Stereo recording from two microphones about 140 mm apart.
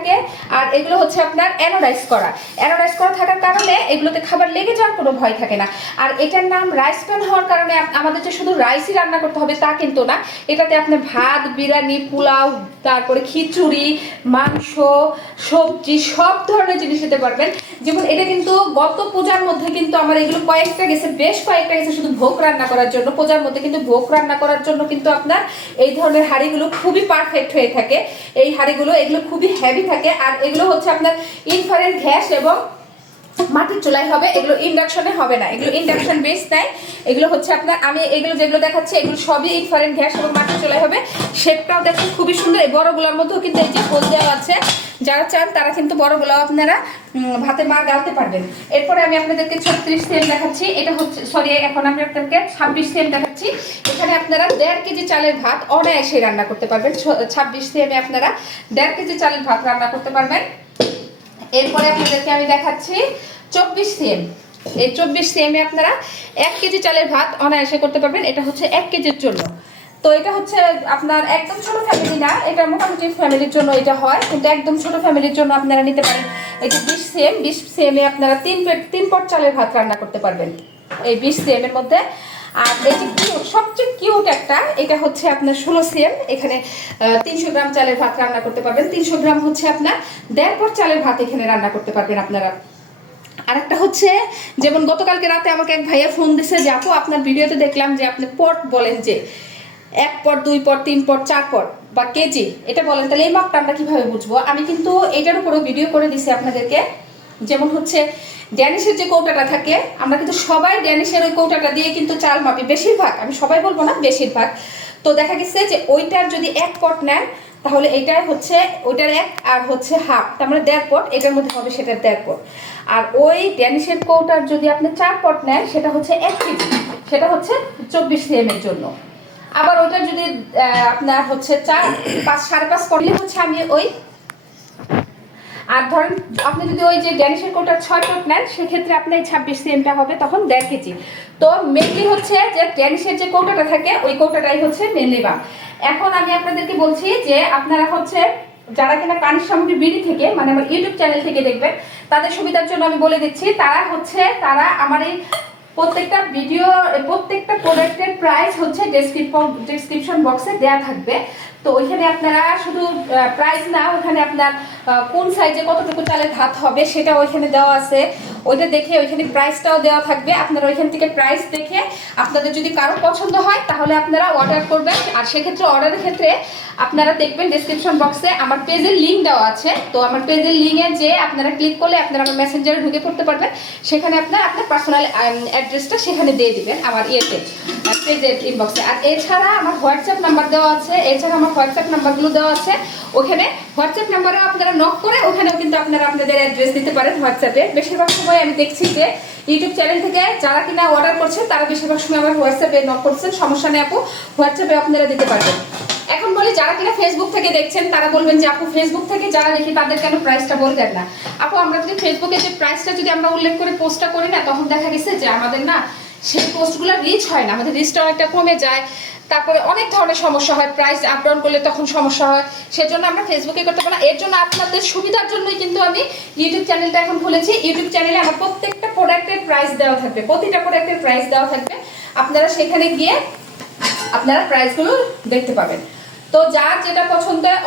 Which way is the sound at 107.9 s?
40° left (ahead or behind).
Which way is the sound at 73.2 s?
30° left (ahead or behind).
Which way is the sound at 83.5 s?
30° left (ahead or behind).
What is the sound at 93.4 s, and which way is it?
A woman's voice, 50° left (ahead or behind).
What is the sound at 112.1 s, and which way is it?
A woman's voice, 40° left (ahead or behind).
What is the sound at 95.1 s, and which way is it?
A woman's voice, 65° left (ahead or behind).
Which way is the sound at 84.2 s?
40° left (ahead or behind).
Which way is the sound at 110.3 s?
35° left (ahead or behind).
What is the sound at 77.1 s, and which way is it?
A woman's voice, 35° left (ahead or behind).